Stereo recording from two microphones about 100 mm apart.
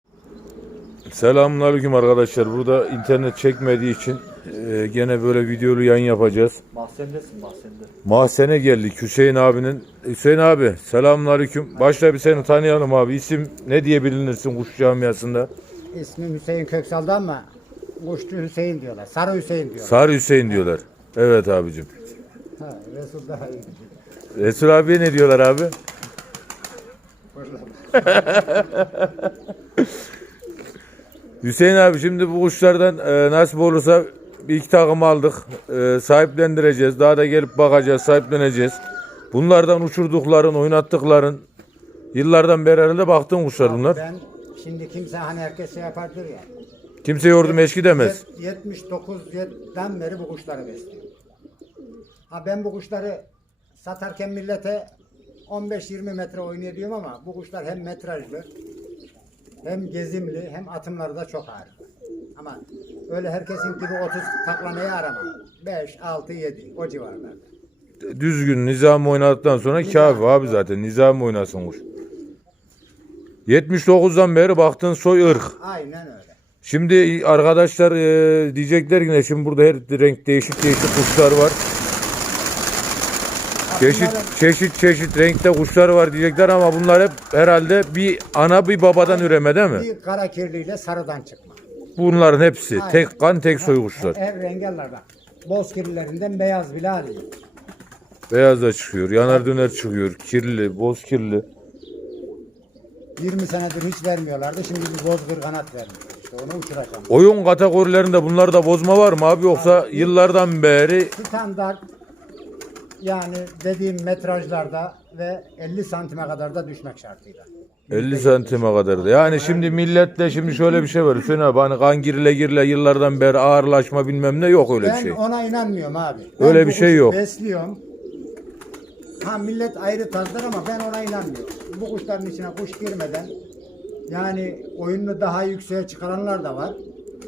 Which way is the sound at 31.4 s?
20° left (ahead or behind).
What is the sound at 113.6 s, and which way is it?
Speech, 40° left (ahead or behind).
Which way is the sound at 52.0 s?
30° left (ahead or behind).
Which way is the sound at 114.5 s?
35° left (ahead or behind).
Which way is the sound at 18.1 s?
35° left (ahead or behind).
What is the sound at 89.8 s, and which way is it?
A man's voice, 40° left (ahead or behind).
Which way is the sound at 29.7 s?
10° left (ahead or behind).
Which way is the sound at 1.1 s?
5° left (ahead or behind).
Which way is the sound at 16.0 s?
40° left (ahead or behind).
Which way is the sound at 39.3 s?
15° left (ahead or behind).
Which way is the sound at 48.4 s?
35° left (ahead or behind).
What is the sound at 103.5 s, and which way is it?
Speech, 55° left (ahead or behind).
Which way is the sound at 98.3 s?
10° left (ahead or behind).